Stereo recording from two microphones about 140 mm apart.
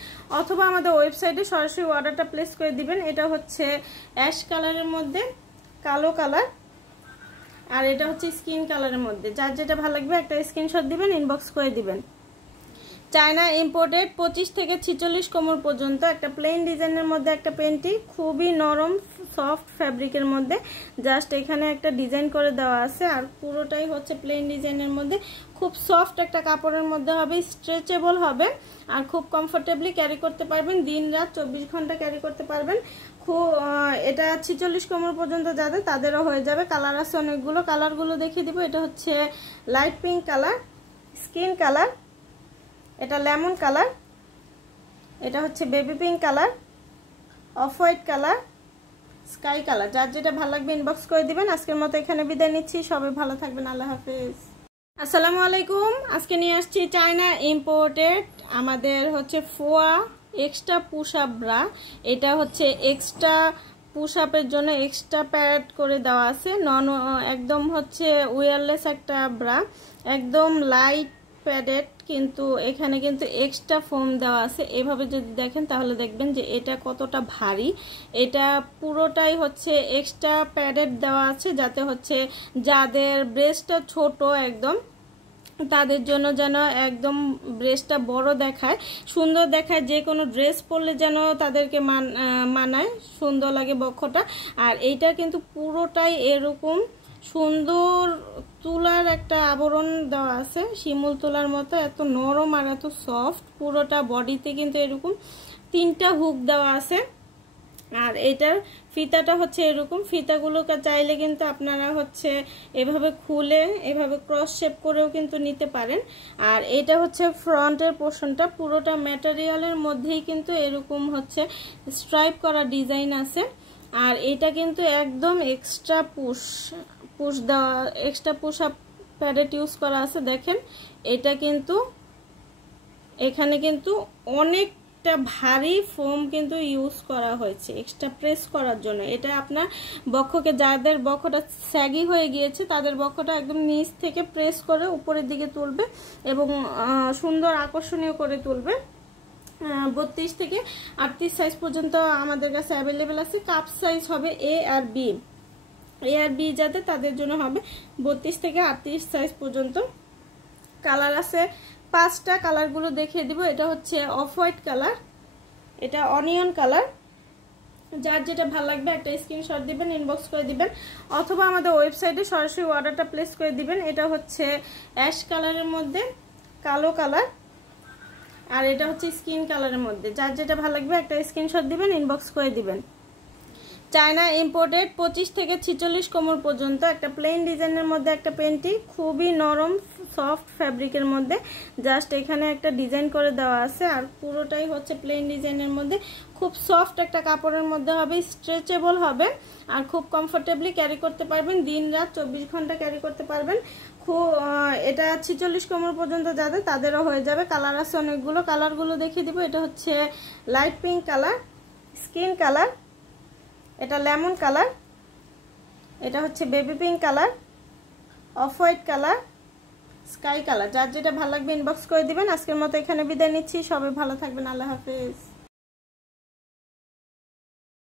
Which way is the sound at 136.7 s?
45° right (ahead or behind).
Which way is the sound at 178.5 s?
25° right (ahead or behind).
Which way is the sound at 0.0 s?
20° right (ahead or behind).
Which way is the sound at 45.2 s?
25° right (ahead or behind).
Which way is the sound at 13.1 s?
25° right (ahead or behind).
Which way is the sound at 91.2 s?
45° right (ahead or behind).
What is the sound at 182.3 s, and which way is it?
A woman's voice, 20° right (ahead or behind).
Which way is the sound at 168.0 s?
35° right (ahead or behind).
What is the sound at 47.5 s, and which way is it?
A woman's voice, 25° right (ahead or behind).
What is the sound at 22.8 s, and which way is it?
A woman's voice, 20° right (ahead or behind).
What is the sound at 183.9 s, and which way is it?
A woman's voice, 25° right (ahead or behind).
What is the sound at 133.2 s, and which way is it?
A woman's voice, 35° right (ahead or behind).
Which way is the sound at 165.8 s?
45° right (ahead or behind).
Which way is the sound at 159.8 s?
35° right (ahead or behind).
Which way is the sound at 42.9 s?
25° right (ahead or behind).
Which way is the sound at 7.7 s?
25° right (ahead or behind).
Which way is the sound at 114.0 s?
45° right (ahead or behind).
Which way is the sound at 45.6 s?
20° right (ahead or behind).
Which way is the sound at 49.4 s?
30° right (ahead or behind).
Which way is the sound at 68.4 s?
35° right (ahead or behind).